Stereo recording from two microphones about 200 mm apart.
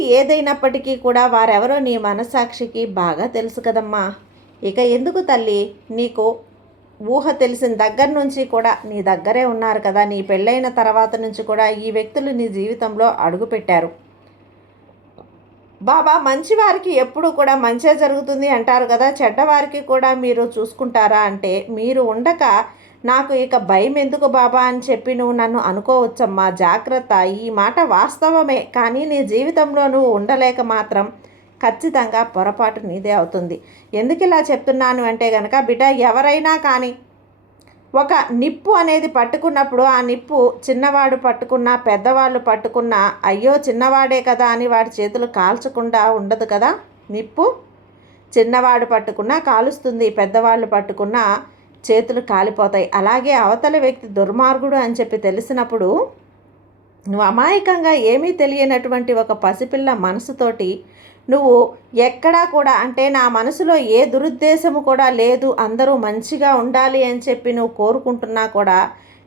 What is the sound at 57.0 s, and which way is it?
A woman's voice, 45° right (ahead or behind).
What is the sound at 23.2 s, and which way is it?
A woman's voice, 20° right (ahead or behind).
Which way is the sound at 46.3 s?
45° right (ahead or behind).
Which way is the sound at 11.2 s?
15° right (ahead or behind).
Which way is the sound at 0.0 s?
15° right (ahead or behind).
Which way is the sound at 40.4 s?
45° right (ahead or behind).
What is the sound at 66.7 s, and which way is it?
A woman's voice, 20° right (ahead or behind).